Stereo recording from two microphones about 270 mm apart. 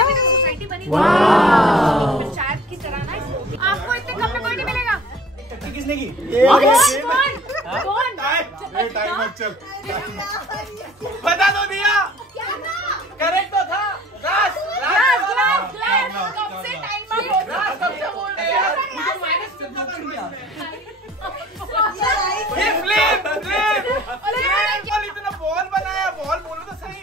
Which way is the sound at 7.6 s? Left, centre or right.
Centre.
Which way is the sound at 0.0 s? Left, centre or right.
Centre.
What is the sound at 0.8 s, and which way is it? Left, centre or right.
Music, centre.